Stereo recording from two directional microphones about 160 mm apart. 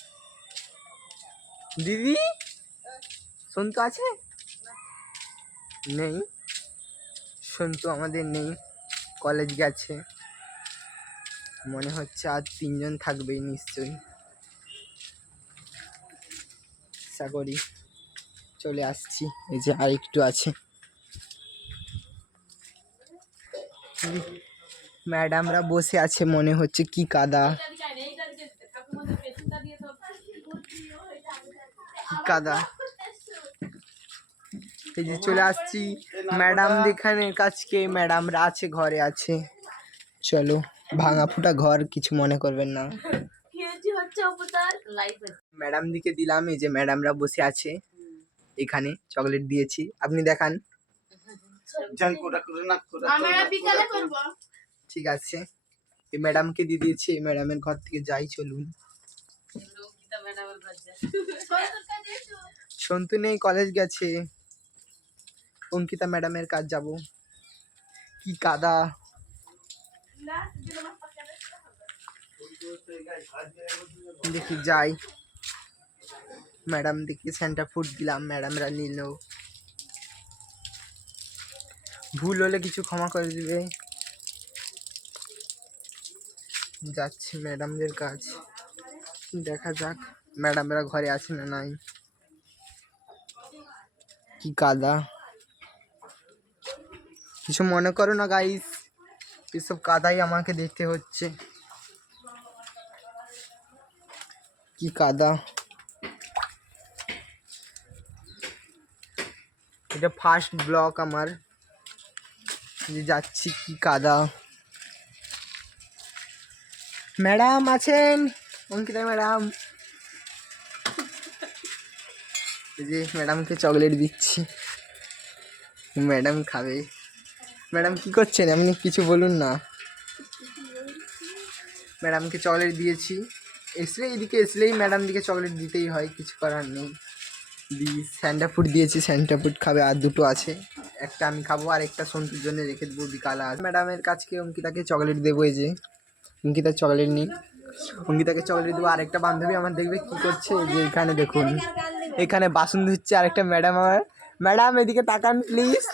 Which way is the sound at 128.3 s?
35° left (ahead or behind).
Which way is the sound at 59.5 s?
90° right.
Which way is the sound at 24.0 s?
70° right (ahead or behind).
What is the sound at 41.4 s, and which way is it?
Speech, 55° left (ahead or behind).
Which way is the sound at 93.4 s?
15° right (ahead or behind).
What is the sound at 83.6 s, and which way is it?
Drip, 90° right.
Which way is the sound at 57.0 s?
35° left (ahead or behind).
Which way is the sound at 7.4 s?
10° left (ahead or behind).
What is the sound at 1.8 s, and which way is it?
Speech, 15° left (ahead or behind).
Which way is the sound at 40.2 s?
40° left (ahead or behind).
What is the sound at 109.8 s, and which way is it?
Speech, 15° left (ahead or behind).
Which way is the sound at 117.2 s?
10° left (ahead or behind).